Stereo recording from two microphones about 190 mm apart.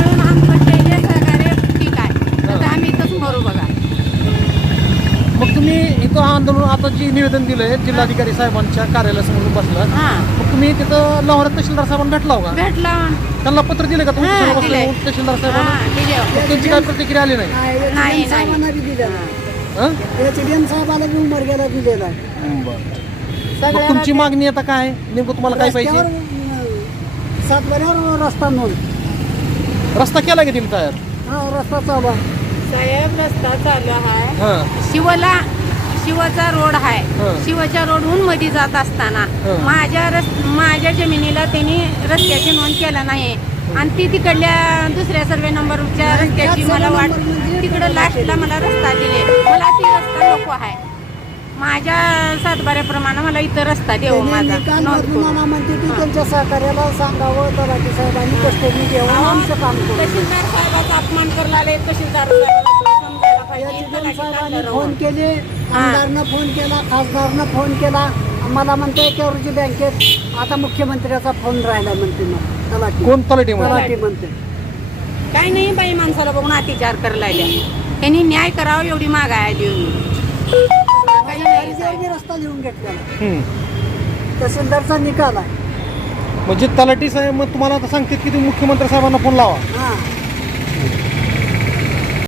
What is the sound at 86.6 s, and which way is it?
Speech, 15° left (ahead or behind).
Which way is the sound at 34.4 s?
Centre (ahead or behind).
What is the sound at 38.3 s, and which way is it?
Speech, centre (ahead or behind).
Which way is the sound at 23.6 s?
20° left (ahead or behind).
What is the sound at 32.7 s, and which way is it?
Speech, 35° left (ahead or behind).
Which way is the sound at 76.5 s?
15° left (ahead or behind).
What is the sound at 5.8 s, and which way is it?
Vehicle, 5° right (ahead or behind).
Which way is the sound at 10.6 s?
5° right (ahead or behind).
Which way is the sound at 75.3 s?
35° left (ahead or behind).